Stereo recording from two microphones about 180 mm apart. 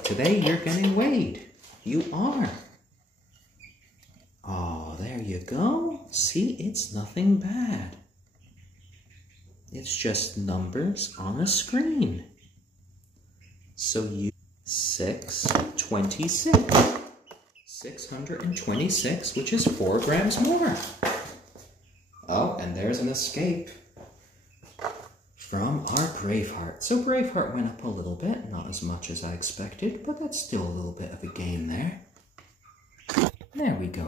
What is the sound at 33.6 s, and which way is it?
Speech, 40° left (ahead or behind).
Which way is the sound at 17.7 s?
65° left (ahead or behind).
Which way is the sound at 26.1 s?
50° left (ahead or behind).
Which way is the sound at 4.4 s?
45° left (ahead or behind).